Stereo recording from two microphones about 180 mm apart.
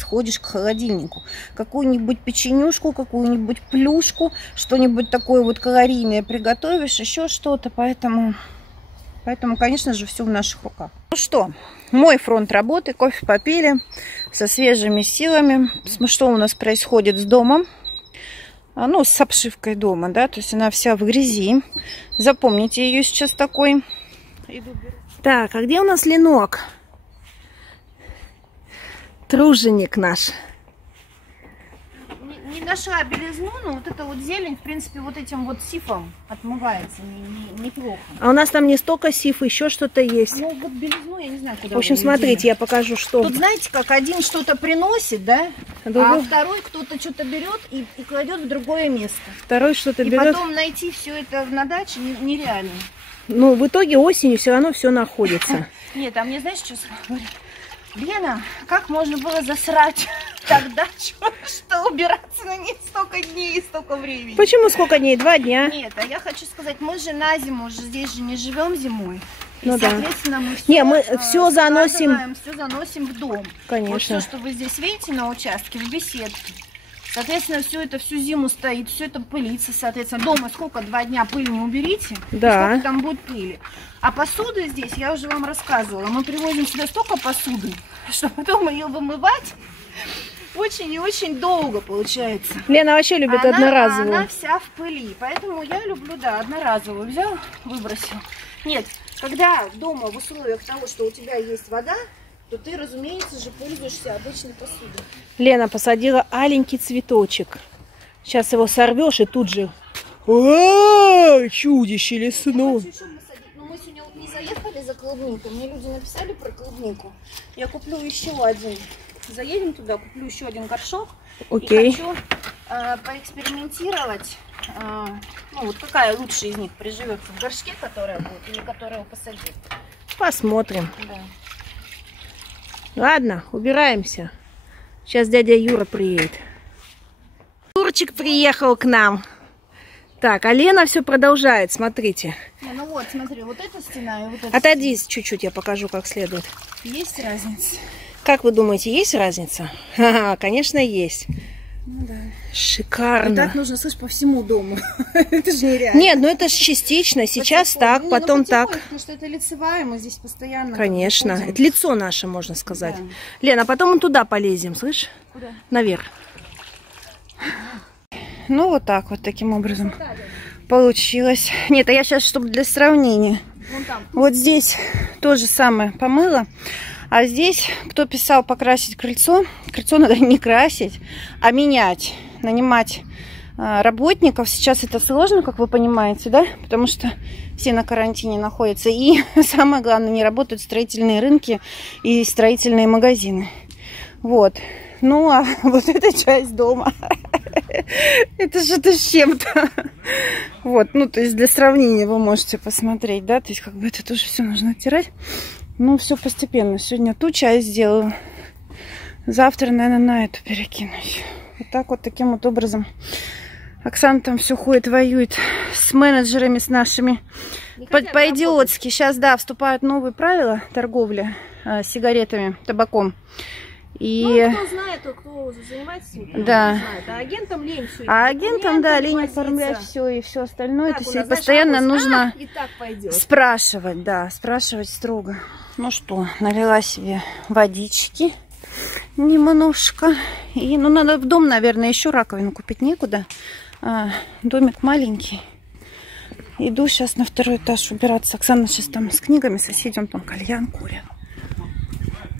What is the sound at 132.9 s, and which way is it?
Speech, centre (ahead or behind).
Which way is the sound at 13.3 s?
10° left (ahead or behind).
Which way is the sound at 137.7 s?
Centre (ahead or behind).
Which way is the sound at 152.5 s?
Centre (ahead or behind).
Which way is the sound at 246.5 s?
30° left (ahead or behind).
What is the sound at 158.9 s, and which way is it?
A woman's voice, 50° right (ahead or behind).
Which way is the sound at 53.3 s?
10° left (ahead or behind).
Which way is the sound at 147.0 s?
50° right (ahead or behind).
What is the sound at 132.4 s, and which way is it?
Trickle, 15° right (ahead or behind).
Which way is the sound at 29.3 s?
30° left (ahead or behind).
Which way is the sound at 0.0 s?
Centre (ahead or behind).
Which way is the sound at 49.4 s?
5° left (ahead or behind).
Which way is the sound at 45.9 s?
30° right (ahead or behind).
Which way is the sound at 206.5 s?
25° left (ahead or behind).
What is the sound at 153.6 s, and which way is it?
Speech, 65° right (ahead or behind).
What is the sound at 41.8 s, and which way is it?
A woman's voice, 5° left (ahead or behind).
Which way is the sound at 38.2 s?
5° left (ahead or behind).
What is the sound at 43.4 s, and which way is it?
Speech, 35° right (ahead or behind).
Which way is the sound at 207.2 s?
Centre (ahead or behind).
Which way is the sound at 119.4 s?
60° left (ahead or behind).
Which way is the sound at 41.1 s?
35° right (ahead or behind).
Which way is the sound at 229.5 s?
20° left (ahead or behind).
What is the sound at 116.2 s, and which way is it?
A woman's voice, 35° left (ahead or behind).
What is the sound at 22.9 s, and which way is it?
A woman's voice, 5° left (ahead or behind).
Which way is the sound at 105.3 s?
Centre (ahead or behind).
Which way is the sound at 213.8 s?
10° left (ahead or behind).